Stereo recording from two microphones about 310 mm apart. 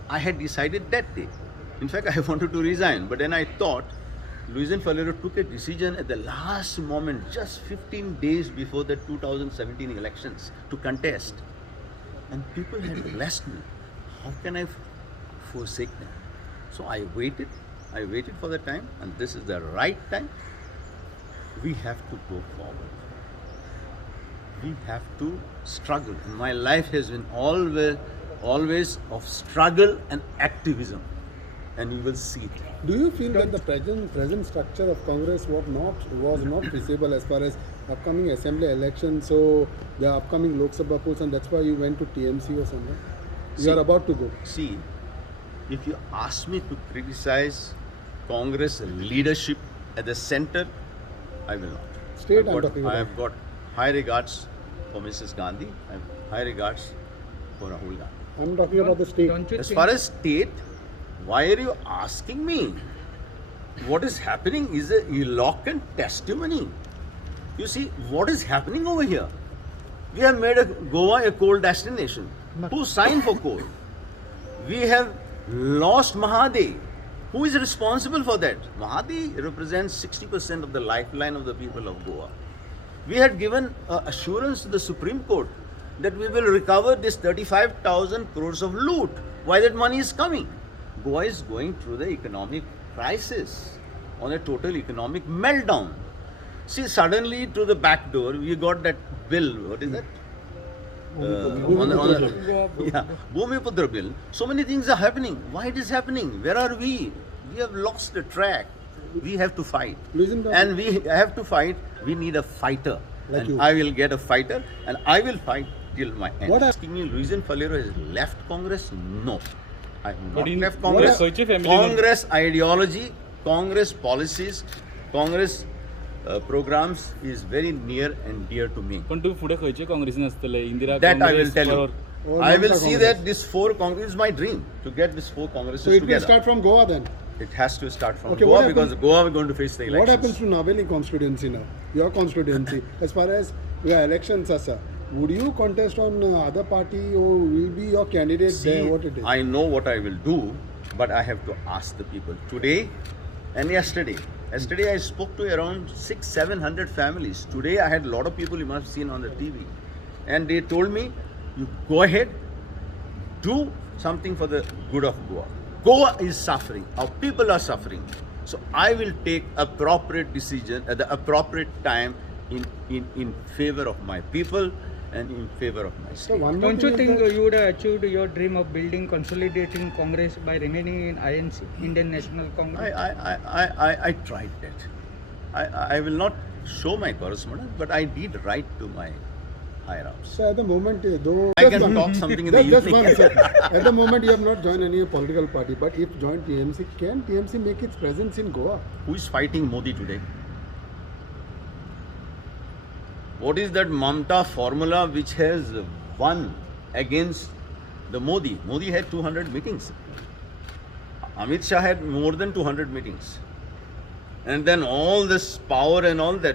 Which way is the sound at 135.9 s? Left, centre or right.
Right.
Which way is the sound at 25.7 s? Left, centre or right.
Centre.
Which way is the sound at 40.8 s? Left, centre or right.
Right.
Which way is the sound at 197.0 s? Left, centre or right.
Right.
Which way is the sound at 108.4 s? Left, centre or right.
Centre.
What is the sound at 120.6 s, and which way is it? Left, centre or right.
Speech, centre.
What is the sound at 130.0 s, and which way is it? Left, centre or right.
Speech, centre.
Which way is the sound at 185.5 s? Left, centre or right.
Centre.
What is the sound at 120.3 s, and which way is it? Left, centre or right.
Speech, centre.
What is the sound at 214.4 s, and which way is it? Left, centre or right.
A man's voice, centre.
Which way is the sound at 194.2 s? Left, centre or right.
Right.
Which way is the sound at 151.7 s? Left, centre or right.
Centre.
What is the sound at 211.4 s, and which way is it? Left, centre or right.
A man's voice, centre.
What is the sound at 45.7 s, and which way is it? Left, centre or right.
Speech, centre.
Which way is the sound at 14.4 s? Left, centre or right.
Centre.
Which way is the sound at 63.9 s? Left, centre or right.
Centre.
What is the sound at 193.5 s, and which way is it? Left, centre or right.
Speech, left.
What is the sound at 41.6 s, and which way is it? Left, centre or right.
Speech, centre.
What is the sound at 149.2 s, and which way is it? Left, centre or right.
A man's voice, centre.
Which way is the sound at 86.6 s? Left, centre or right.
Centre.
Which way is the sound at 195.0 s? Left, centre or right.
Right.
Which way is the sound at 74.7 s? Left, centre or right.
Centre.